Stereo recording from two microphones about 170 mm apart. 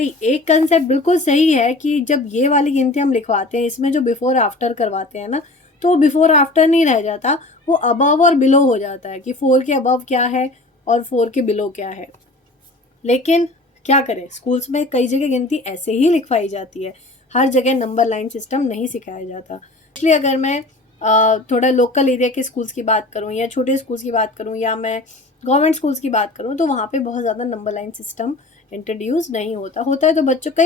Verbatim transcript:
एक कंसेप्ट बिल्कुल सही है कि जब ये वाली गिनती हम लिखवाते हैं, इसमें जो बिफोर आफ्टर करवाते हैं ना, तो वो बिफोर आफ्टर नहीं रह जाता, वो अबव और बिलो हो जाता है कि फोर के अबव क्या है और फोर के बिलो क्या है। लेकिन क्या करें, स्कूल्स में कई जगह गिनती ऐसे ही लिखवाई जाती है, हर जगह नंबर लाइन सिस्टम नहीं सिखाया जाता। इसलिए अगर मैं आ, थोड़ा लोकल एरिया के स्कूल्स की बात करूं या छोटे स्कूल्स की बात करूं या मैं गवर्नमेंट स्कूल्स की बात करूं, तो वहाँ पे बहुत ज़्यादा नंबर लाइन सिस्टम इंट्रोड्यूस नहीं होता होता है तो बच्चों कई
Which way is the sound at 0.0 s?
45° left (ahead or behind).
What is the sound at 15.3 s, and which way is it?
A woman's voice, 45° left (ahead or behind).